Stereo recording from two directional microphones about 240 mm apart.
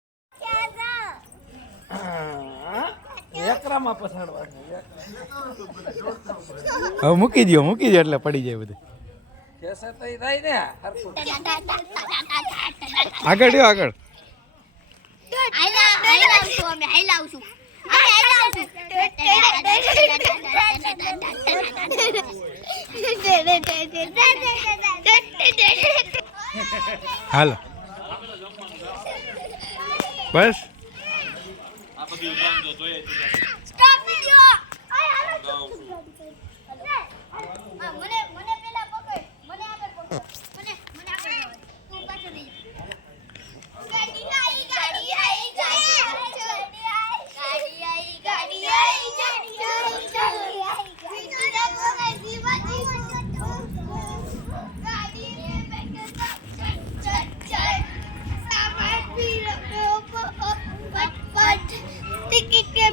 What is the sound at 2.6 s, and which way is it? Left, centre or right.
Gargling, centre.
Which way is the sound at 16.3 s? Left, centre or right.
Centre.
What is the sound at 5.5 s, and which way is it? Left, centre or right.
Speech, left.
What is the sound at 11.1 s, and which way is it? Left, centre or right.
A child's voice, centre.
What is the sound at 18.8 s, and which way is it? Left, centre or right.
A child's voice, centre.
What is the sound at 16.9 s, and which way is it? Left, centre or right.
A child's voice, centre.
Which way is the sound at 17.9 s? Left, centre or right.
Centre.